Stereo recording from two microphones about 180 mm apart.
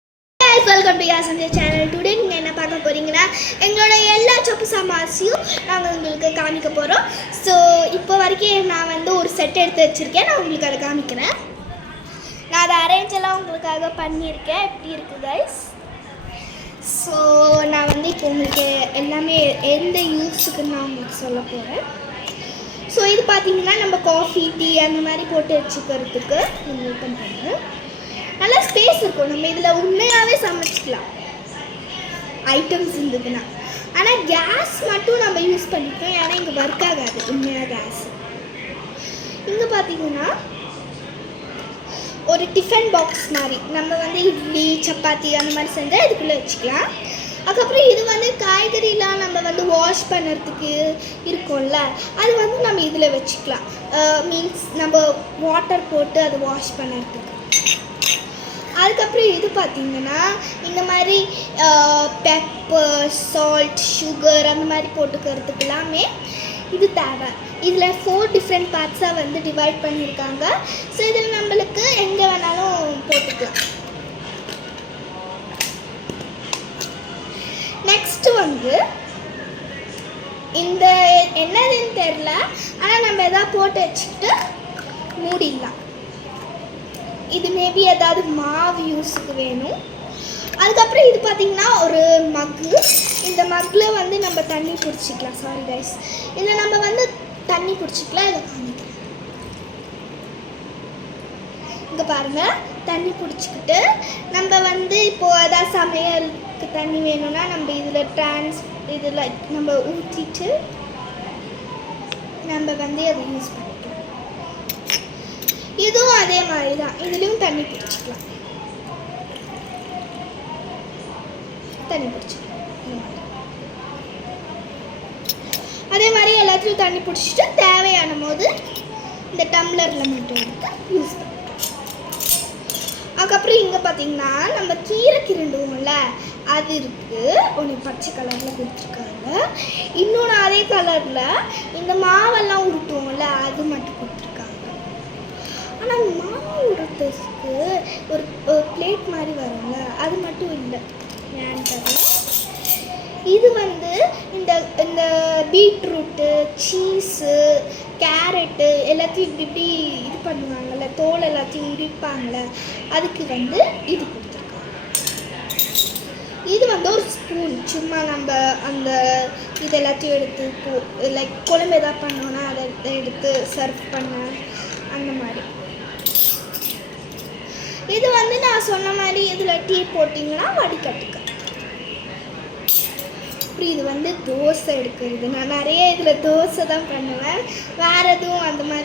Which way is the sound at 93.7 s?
15° right (ahead or behind).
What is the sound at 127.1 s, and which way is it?
A child's voice, 20° right (ahead or behind).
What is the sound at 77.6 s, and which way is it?
Babbling, 20° right (ahead or behind).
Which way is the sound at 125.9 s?
20° right (ahead or behind).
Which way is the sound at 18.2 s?
35° right (ahead or behind).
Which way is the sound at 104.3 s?
20° right (ahead or behind).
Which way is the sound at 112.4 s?
20° right (ahead or behind).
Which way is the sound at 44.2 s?
20° right (ahead or behind).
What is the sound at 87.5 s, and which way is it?
A child's voice, 15° right (ahead or behind).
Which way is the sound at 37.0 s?
20° left (ahead or behind).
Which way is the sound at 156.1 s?
20° right (ahead or behind).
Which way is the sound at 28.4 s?
15° right (ahead or behind).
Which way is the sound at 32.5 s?
15° right (ahead or behind).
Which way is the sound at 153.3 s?
20° right (ahead or behind).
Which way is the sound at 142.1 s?
20° right (ahead or behind).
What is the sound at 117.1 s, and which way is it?
A woman's voice, 20° right (ahead or behind).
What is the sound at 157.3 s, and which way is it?
Child singing, 20° right (ahead or behind).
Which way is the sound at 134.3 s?
20° right (ahead or behind).